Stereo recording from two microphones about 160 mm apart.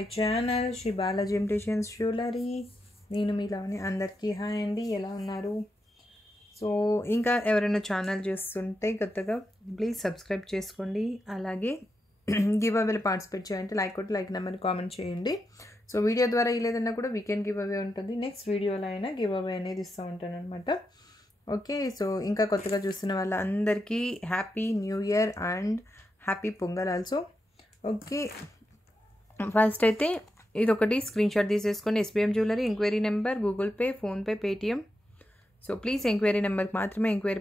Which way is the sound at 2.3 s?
Centre (ahead or behind).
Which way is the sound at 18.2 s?
35° left (ahead or behind).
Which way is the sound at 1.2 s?
20° left (ahead or behind).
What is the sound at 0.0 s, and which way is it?
Speech, 40° left (ahead or behind).